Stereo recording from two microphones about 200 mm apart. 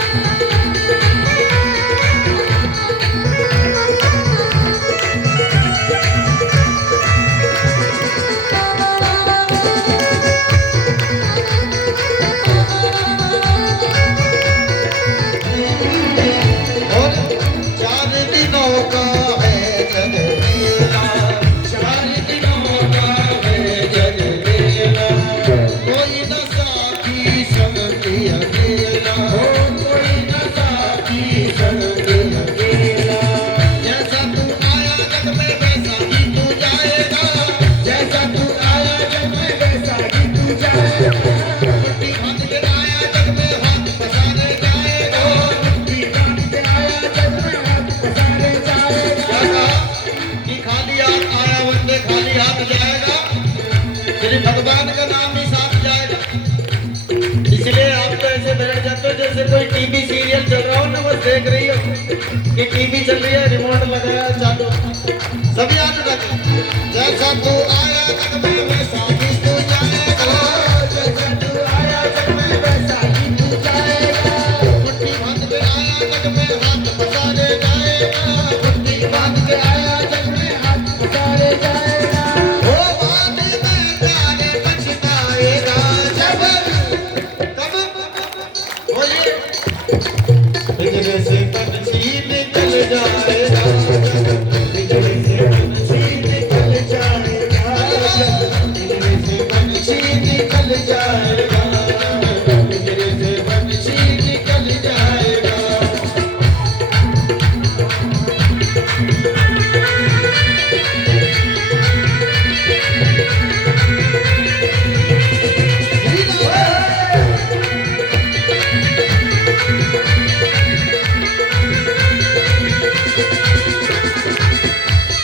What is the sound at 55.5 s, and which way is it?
Music, 30° right (ahead or behind).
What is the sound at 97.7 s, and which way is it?
Music, 20° left (ahead or behind).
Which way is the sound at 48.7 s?
30° right (ahead or behind).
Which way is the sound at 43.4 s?
25° right (ahead or behind).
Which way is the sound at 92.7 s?
20° left (ahead or behind).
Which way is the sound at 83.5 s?
15° left (ahead or behind).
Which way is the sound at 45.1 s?
30° right (ahead or behind).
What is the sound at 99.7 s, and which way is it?
Music, 20° left (ahead or behind).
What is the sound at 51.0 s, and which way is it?
Music, 30° right (ahead or behind).